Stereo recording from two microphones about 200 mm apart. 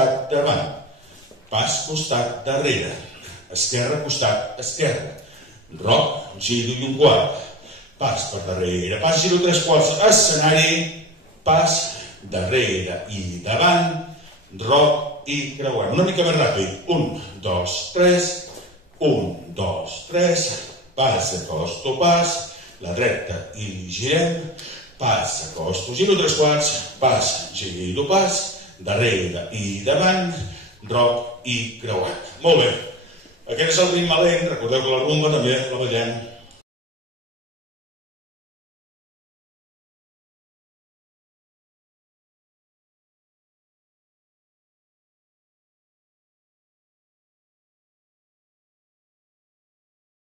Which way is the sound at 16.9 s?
30° right (ahead or behind).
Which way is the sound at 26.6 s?
35° right (ahead or behind).